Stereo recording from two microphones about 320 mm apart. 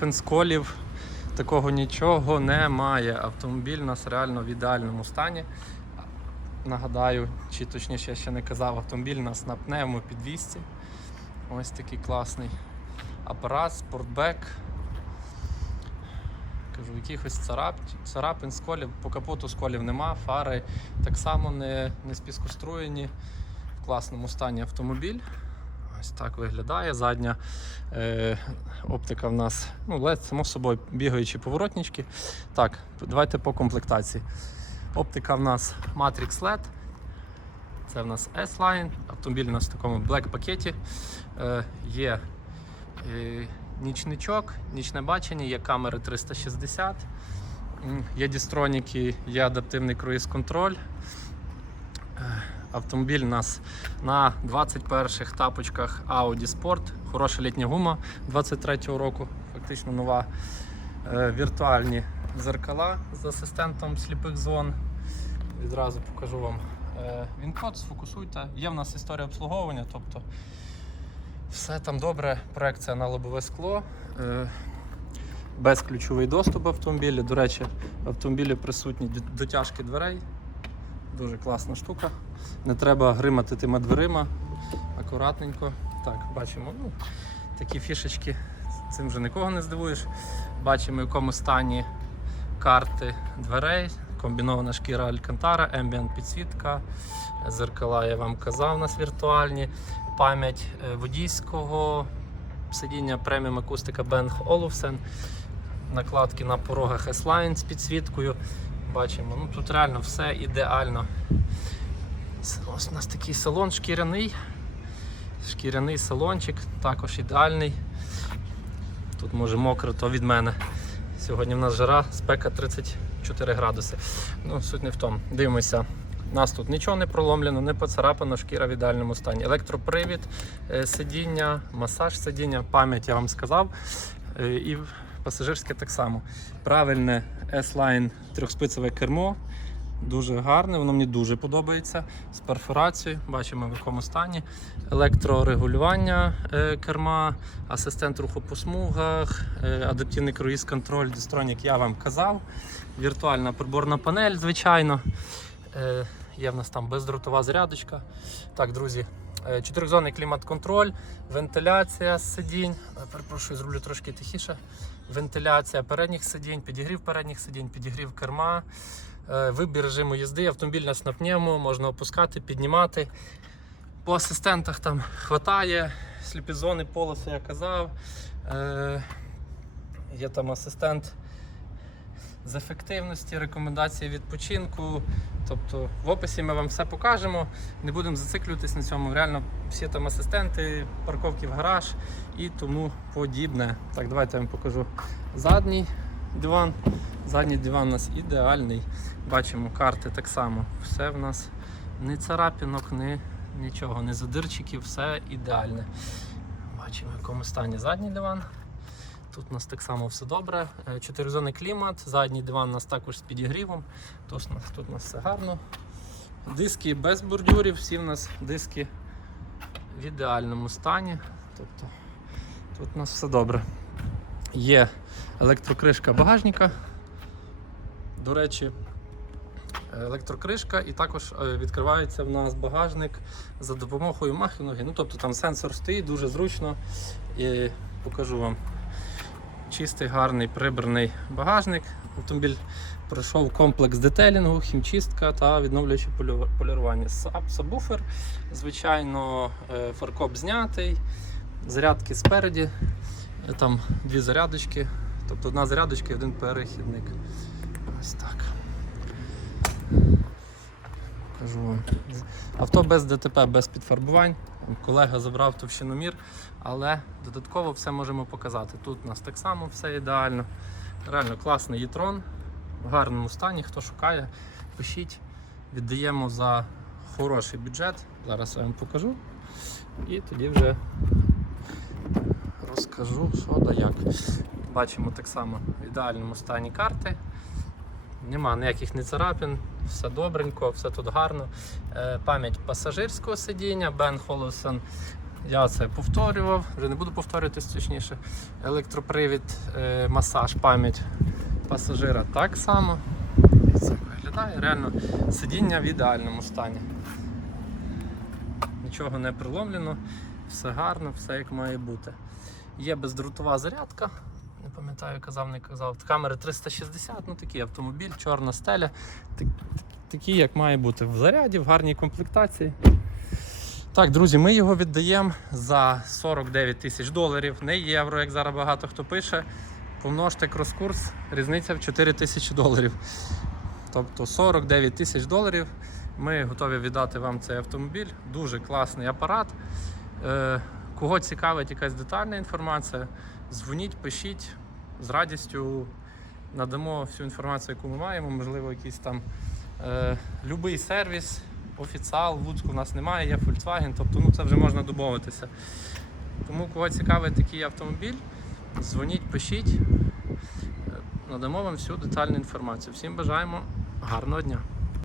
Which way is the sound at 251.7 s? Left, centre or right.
Centre.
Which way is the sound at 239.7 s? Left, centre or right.
Centre.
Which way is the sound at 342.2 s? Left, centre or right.
Centre.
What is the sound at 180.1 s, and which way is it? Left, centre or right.
Speech, centre.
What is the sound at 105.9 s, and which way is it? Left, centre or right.
Speech, centre.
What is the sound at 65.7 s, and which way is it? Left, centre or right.
A man's voice, centre.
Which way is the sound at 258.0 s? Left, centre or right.
Centre.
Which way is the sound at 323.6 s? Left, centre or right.
Centre.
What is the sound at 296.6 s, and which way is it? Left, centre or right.
Speech, centre.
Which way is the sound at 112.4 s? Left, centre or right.
Centre.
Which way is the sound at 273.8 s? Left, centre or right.
Centre.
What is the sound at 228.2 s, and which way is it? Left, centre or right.
A man's voice, centre.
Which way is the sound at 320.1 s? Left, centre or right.
Centre.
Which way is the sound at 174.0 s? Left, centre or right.
Centre.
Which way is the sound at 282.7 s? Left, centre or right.
Centre.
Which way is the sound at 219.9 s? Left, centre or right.
Centre.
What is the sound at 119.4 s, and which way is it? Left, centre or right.
A man's voice, centre.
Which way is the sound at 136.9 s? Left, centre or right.
Centre.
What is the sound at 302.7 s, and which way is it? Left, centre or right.
Speech, centre.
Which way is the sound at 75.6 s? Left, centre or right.
Centre.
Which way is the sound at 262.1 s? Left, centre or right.
Centre.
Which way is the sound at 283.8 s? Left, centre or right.
Centre.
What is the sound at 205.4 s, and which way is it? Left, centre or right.
Speech, centre.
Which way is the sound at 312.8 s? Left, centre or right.
Centre.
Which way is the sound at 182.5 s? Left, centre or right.
Centre.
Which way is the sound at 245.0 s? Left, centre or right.
Centre.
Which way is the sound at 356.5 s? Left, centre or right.
Centre.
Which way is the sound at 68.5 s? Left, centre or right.
Centre.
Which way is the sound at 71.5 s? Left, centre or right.
Centre.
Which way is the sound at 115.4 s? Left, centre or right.
Centre.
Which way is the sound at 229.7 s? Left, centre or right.
Centre.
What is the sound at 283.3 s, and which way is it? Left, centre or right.
Speech, right.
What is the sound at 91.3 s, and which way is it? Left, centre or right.
Speech, centre.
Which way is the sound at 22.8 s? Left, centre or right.
Centre.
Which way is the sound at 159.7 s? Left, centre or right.
Centre.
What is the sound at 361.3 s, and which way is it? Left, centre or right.
Speech, centre.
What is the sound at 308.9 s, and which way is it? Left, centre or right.
Speech, centre.